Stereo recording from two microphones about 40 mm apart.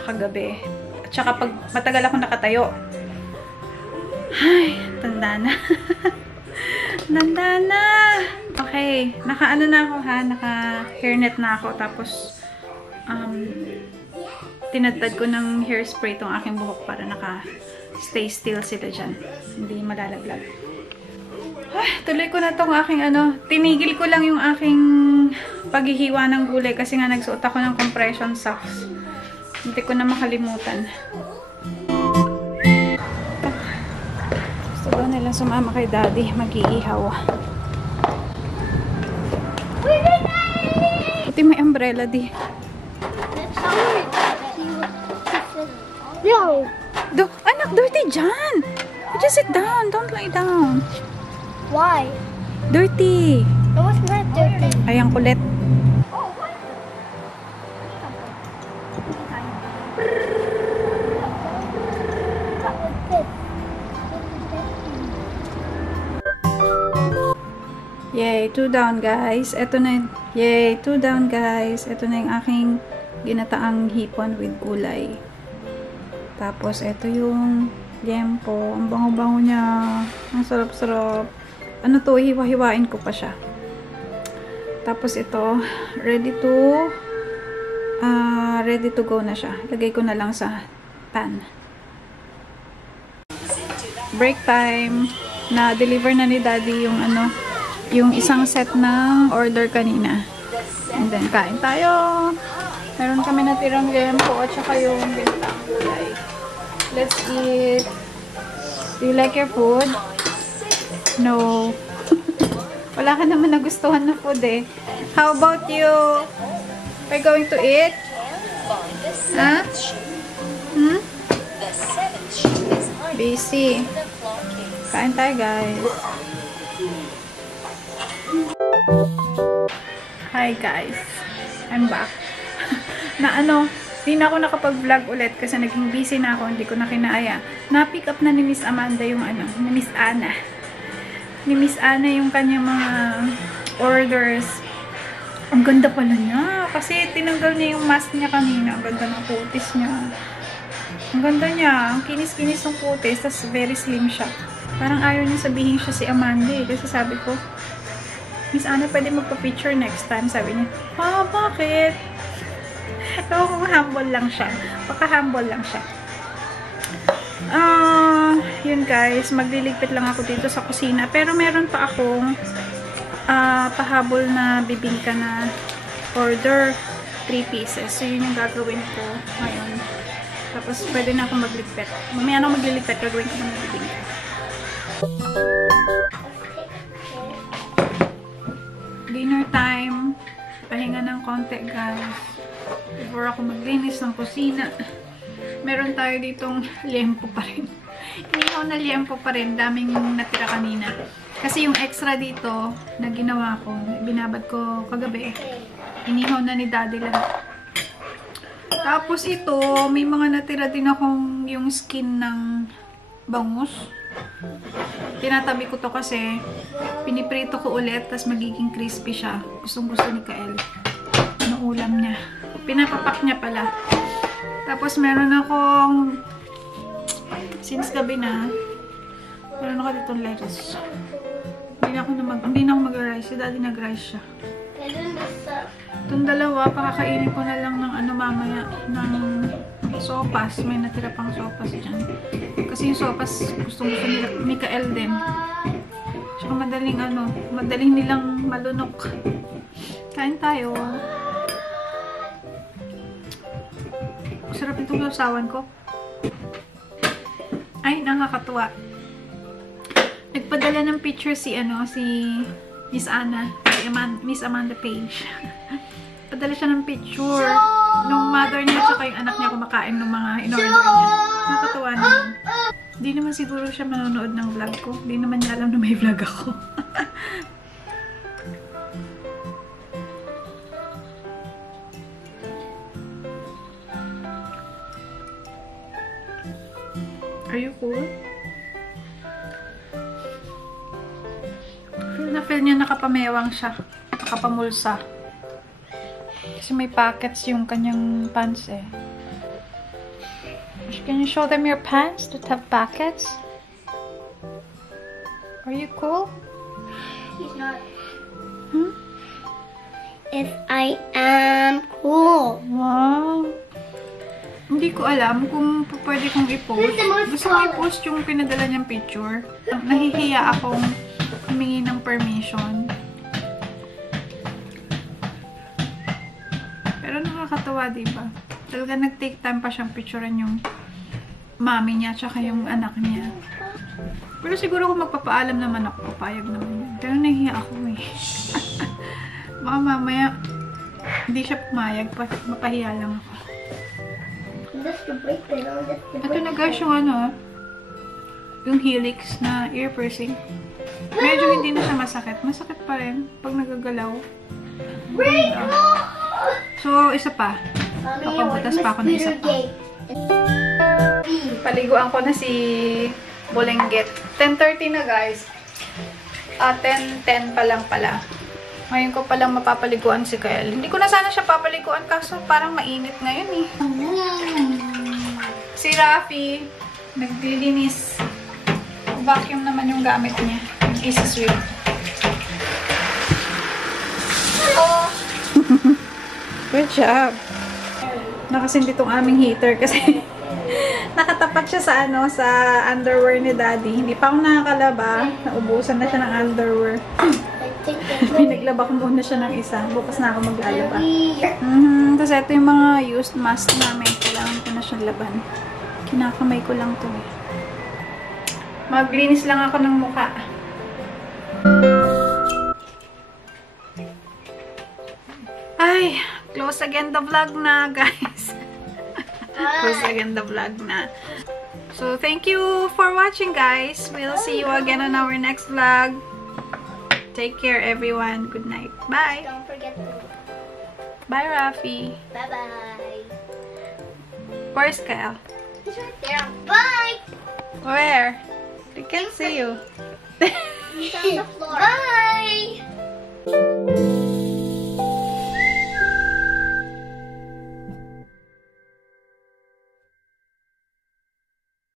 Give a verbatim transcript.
kagabi. At saka pag matagal ako nakatayo. Ay, tanda na. Tanda na. Okay, naka-ano na ako ha, naka-hairnet na ako. Tapos, um, tinadtad ko ng hairspray tong aking buhok para naka-stay still sila dyan. Hindi malalaglag. Ay, tuloy ko na tong aking ano, tinigil ko lang yung aking paghihiwa ng gulay kasi nga nagsuot ako ng compression socks. Hindi ko na makalimutan. Gusto daw nila sumama kay daddy, mag-iihaw. Ito may umbrella di. No! Do, anak, dirty dyan! Just sit down, don't lie down. Why? Dirty. No, it's not dirty. Ay, ang kulit. Yay, two down guys. Ito na, yay, two down guys. Ito na yung aking ginataang hipon with gulay. Tapos, ito yung liempo. Ang bango-bango niya. Ang sarap-sarap. Ano to, hiwa-hiwain ko pa siya. Tapos ito, ready to uh, ready to go na siya. Lagay ko na lang sa pan. Break time. Na-deliver na ni daddy yung ano, yung isang set ng order kanina. And then, kain tayo. Meron kami natirang liempo at saka yung bintang gulay. Let's eat. Do you like your food? No. Wala ka naman nagustuhan na food eh. How about you? We're going to eat? Huh? Hmm? Busy. Kain tayo guys. Hi guys. I'm back. Na ano, hindi na ako nakapag-vlog ulit kasi naging busy na ako. Hindi ko na kinaya. Na-pick up na ni Miss Amanda yung ano, ni Miss Anna. Ni Miss Anna yung kanyang mga orders. Ang ganda pala niya. Kasi tinanggal niya yung mask niya kanina. Ang ganda ng kutis niya. Ang ganda niya. Ang kinis-kinis ng kutis. Tapos very slim siya. Parang ayaw niya sabihin siya si Amanda eh. Kasi sabi ko, Miss Anna, pwede magpa-picture next time. Sabi niya, ah, bakit? Ewan kung humble lang siya. Baka humble lang siya. Ah, uh, yun guys, magliligpit lang ako dito sa kusina. Pero meron pa akong uh, pahabol na bibingka na order, three pieces. So yun yung gagawin ko ngayon. Tapos pwede na akong magligpit. Mamaya na ako magliligpit, gagawin ko ng bibingka. Dinner time. Pahinga ng konti guys. Before ako maglinis ng kusina. Meron tayo ditong liempo pa rin. Inihaw na liempo pa rin. Daming natira kanina. Kasi yung extra dito na ginawa ko, binabad ko kagabi. Inihaw na ni daddy lang. Tapos ito, may mga natira din akong yung skin ng bangus. Tinatabi ko to kasi piniprito ko ulit. Tapos magiging crispy siya. Gustong gusto ni Kael. Ano ulam niya. Pinapapak niya pala. Tapos meron akong, since gabi na, Pero naka ditong lettuce. Hindi na ako, na mag, hindi na ako mag-rice. Si daddy nag-rice siya. Itong dalawa, pakakainin ko na lang ng ano mamaya, ng sopas. May natira pang sopas dyan. Kasi yung sopas, gustong-gusto nila, Mikael din. Tsaka madaling ano, madaling nilang malunok. Kain tayo. Sarap itong sausawan ko. Ay, nakakatuwa. Nagpadala ng picture si ano, si Miss Anna, si Amanda, Miss Amanda Page. Padala siya ng picture nung mother niya tsaka yung anak niya kumakain ng mga in-order niya. Nakakatuwa naman. Di naman siguro siya manonood ng vlog ko. Di naman niya alam na may vlog ako. Are you cool? Feel na feel niya nakapamewang siya. Nakapamulsa. Kasi may pockets yung kanyang pants eh. Can you show them your pants that have pockets? Are you cool? He's not. Hmm? Yes, I am cool. Wow. Hindi ko alam kung pwede kong i-post. Gusto ko i-post yung pinadala niyang picture. Nahihiya akong humingi ng permission. Pero nakakatawa, diba? Talaga nag-take time pa siyang picturean yung mami niya tsaka yung anak niya. Pero siguro kung magpapaalam naman ako, papayag naman yun. Pero nahihiya ako eh. Baka mamaya hindi siya pumayag. Mapahiya lang ako. Ito na guys yung ano, yung helix na ear piercing. Medyo hindi na siya masakit. Masakit pa rin pag nagagalaw. So, isa pa. Papabutas pa ako ng isa pa. Paliguan ko na si Bolengget. ten thirty na guys. Ah, ten ten pa lang pala. Ngayon ko palang mapapaliguan si Kyle. Hindi ko na sana siya papaliguan kaso parang mainit ngayon eh. Si Rafi, naglilinis. Vacuum naman yung gamit niya. Yung Easy Sweep. Oh. Good job. Nakasindi itong aming heater kasi nakatapat siya sa ano, sa underwear ni Daddy. Hindi pa ako nakakalaba. Naubusan na siya ng underwear. Pinaglaba ko muna siya ng isa. Bukas na ako maglalaba. Mm-hmm. Tapos ito yung mga used mask namin. Kailangan ko na siyang laban. Kinakamay ko lang to eh. Maglinis lang ako ng mukha. Ay, close again the vlog na guys. Close again the vlog na. So, thank you for watching guys. We'll see you again on our next vlog. Take care, everyone. Good night. Bye. Don't forget to. Bye, Rafi. Bye bye. Where's Kyle? He's right there. Bye. Where? I can't see you. He's on the floor. Bye.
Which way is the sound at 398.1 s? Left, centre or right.
Centre.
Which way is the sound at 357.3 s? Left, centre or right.
Centre.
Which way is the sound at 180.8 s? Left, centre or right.
Centre.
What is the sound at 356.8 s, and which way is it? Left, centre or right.
Music, centre.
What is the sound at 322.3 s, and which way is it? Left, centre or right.
Music, centre.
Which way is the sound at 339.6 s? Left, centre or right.
Centre.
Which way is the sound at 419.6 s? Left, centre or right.
Centre.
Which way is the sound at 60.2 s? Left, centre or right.
Centre.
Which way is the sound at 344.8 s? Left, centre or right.
Centre.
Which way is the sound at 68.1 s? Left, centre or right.
Centre.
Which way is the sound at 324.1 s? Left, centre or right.
Right.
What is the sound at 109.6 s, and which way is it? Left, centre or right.
Stir, right.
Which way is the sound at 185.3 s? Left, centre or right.
Centre.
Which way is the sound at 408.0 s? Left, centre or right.
Centre.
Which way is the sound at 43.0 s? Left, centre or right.
Centre.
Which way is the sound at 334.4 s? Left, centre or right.
Centre.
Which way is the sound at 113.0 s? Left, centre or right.
Centre.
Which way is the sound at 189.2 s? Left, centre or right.
Centre.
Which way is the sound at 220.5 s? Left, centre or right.
Left.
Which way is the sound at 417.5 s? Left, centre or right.
Centre.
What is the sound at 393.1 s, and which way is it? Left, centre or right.
A woman's voice, centre.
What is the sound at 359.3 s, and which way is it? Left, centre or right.
A woman's voice, centre.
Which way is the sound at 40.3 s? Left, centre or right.
Centre.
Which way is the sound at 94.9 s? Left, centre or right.
Centre.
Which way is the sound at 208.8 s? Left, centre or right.
Centre.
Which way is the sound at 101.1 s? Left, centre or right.
Centre.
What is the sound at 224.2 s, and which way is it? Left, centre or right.
Music, left.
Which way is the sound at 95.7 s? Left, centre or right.
Centre.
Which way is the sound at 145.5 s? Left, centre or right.
Centre.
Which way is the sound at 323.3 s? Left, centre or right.
Centre.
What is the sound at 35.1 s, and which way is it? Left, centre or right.
Speech, centre.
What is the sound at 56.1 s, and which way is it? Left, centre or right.
Music, centre.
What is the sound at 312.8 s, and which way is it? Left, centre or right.
Music, centre.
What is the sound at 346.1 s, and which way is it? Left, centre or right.
A woman's voice, centre.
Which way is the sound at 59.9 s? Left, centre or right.
Centre.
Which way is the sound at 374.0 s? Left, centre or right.
Centre.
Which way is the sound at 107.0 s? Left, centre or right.
Centre.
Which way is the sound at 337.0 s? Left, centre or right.
Centre.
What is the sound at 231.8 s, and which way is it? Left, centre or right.
A woman's voice, centre.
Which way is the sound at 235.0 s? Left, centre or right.
Centre.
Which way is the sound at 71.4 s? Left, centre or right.
Centre.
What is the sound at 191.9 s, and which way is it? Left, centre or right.
Speech, centre.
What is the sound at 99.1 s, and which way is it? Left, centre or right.
Speech, centre.